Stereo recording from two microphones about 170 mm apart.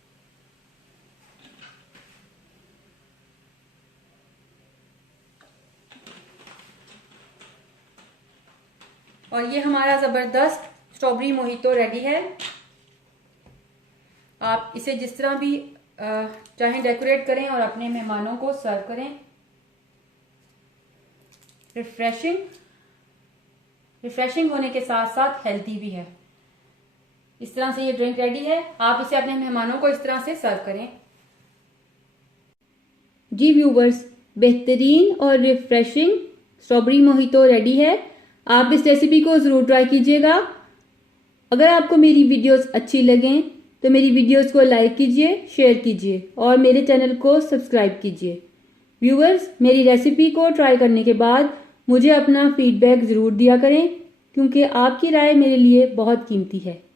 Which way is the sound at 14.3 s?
70° right (ahead or behind).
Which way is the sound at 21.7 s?
50° right (ahead or behind).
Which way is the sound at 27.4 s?
35° right (ahead or behind).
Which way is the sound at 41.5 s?
20° left (ahead or behind).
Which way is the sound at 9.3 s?
75° right (ahead or behind).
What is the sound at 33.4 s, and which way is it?
A woman's voice, 20° left (ahead or behind).